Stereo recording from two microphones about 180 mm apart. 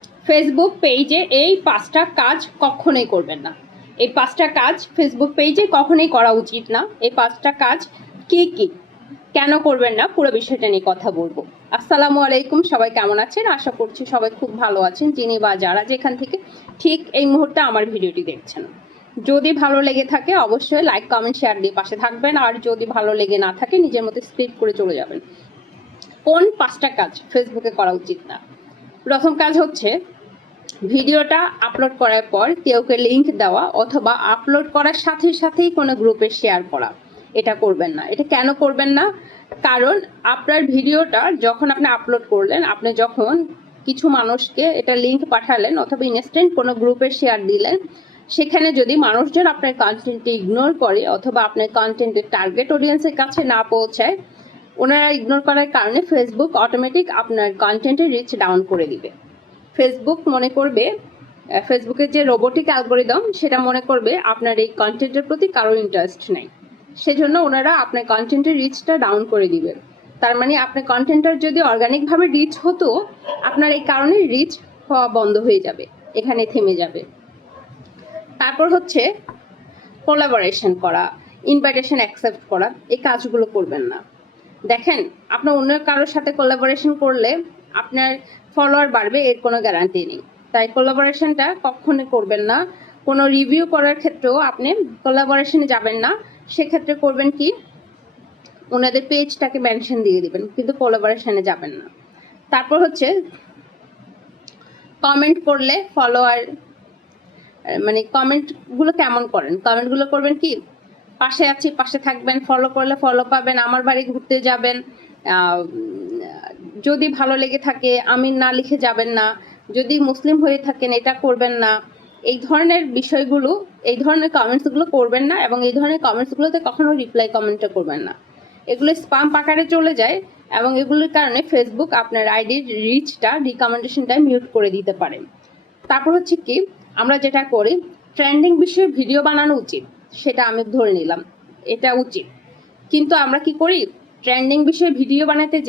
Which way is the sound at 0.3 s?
20° right (ahead or behind).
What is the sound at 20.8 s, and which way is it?
Speech, 20° right (ahead or behind).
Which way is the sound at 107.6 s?
20° right (ahead or behind).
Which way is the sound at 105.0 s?
25° right (ahead or behind).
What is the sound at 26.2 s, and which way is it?
Speech, 25° right (ahead or behind).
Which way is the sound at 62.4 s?
20° right (ahead or behind).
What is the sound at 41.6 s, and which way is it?
A woman's voice, 20° right (ahead or behind).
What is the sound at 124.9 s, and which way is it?
A woman's voice, 20° right (ahead or behind).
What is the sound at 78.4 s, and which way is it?
A woman's voice, 20° right (ahead or behind).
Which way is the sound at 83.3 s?
20° right (ahead or behind).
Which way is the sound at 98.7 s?
20° right (ahead or behind).